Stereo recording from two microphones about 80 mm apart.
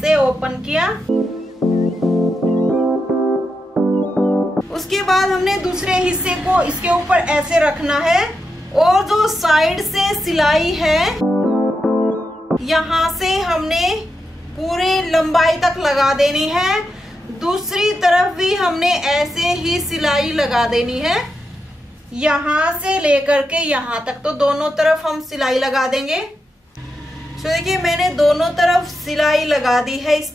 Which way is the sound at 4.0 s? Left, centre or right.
Centre.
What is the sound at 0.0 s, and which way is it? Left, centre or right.
A woman's voice, centre.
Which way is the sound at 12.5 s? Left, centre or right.
Centre.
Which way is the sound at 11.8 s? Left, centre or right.
Centre.